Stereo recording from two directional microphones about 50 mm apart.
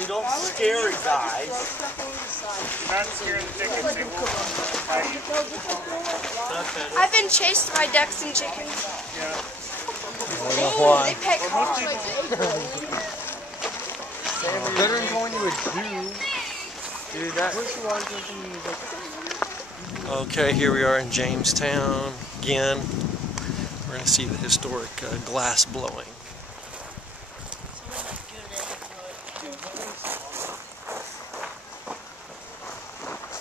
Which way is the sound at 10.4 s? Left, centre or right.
Left.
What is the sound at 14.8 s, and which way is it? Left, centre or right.
Speech, left.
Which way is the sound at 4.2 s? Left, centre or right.
Centre.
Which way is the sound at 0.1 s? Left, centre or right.
Centre.